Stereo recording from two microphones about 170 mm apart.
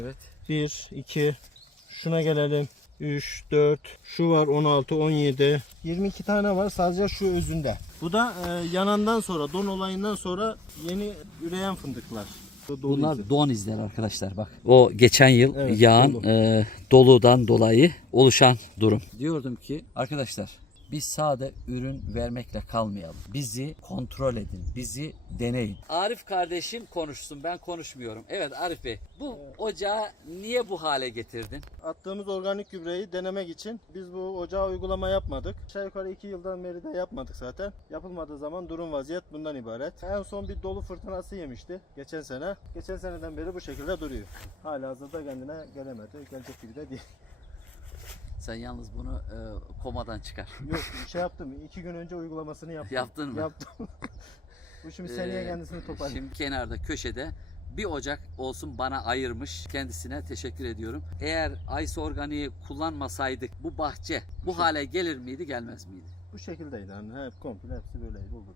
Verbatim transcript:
Evet. bir, iki, şuna gelelim. üç, dört, şu var on altı, on yedi, yirmi iki tane var sadece şu özünde. Bu da e, yanandan sonra, don olayından sonra yeni üreyen fındıklar. Bunlar izler. Don izler arkadaşlar bak. O geçen yıl evet, yağan dolu. E, doludan dolayı oluşan durum. Diyordum ki arkadaşlar biz sade ürün vermekle kalmayalım. Bizi kontrol edin. Bizi deneyin. Arif kardeşim konuşsun. Ben konuşmuyorum. Evet Arif Bey. Bu ocağı niye bu hale getirdin? Attığımız organik gübreyi denemek için biz bu ocağa uygulama yapmadık. Aşağı yukarı iki yıldan beri de yapmadık zaten. Yapılmadığı zaman durum vaziyet bundan ibaret. En son bir dolu fırtınası yemişti geçen sene. Geçen seneden beri bu şekilde duruyor. Hala hazırda kendine gelemedi. Gelecek gibi de değil. Sen yalnız bunu e, komadan çıkar. Yok şey yaptım. iki gün önce uygulamasını yaptım. Yaptın mı? Yaptım. Bu şimdi seneye kendisini toparlayın. Şimdi kenarda köşede bir ocak olsun bana ayırmış. Kendisine teşekkür ediyorum. Eğer Aysa Organik'i kullanmasaydık bu bahçe bu hale gelir miydi gelmez miydi? Bu şekildeydi. Yani hep komple hepsi böyleydi. Oldu.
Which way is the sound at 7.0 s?
50° left (ahead or behind).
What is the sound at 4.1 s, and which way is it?
Speech, 90° left.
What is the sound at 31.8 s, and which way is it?
Speech, 25° left (ahead or behind).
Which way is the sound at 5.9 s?
20° left (ahead or behind).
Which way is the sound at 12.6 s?
20° left (ahead or behind).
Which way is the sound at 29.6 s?
50° left (ahead or behind).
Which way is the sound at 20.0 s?
50° left (ahead or behind).